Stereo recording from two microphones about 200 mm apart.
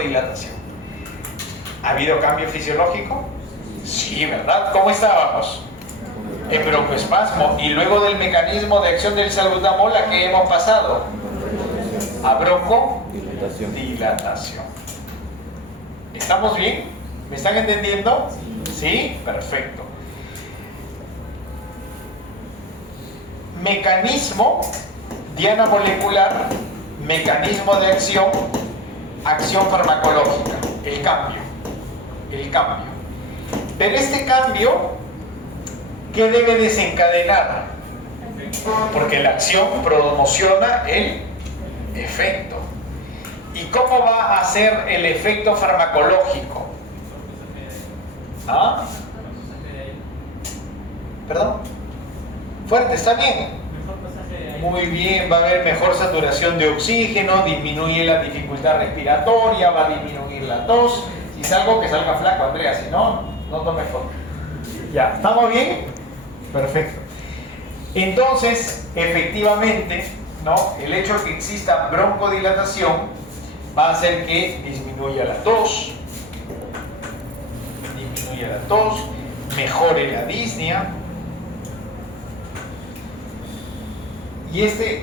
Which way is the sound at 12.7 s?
25° left (ahead or behind).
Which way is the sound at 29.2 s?
20° left (ahead or behind).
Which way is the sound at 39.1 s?
45° left (ahead or behind).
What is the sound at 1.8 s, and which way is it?
A man's voice, 40° left (ahead or behind).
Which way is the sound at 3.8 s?
30° left (ahead or behind).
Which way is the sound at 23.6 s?
25° left (ahead or behind).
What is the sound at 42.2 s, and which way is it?
A man's voice, 45° left (ahead or behind).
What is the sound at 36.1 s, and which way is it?
A man's voice, 25° left (ahead or behind).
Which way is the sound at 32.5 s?
25° left (ahead or behind).